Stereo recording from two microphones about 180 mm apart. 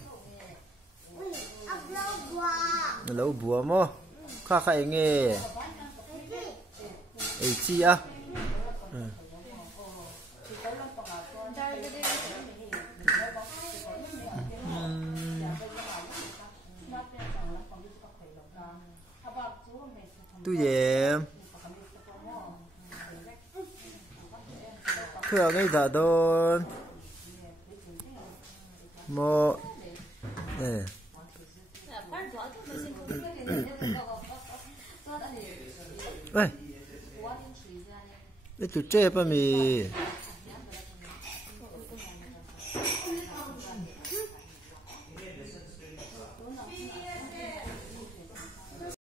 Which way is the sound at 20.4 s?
Centre (ahead or behind).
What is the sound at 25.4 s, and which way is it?
Speech, 10° left (ahead or behind).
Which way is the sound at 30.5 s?
10° left (ahead or behind).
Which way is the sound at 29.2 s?
10° left (ahead or behind).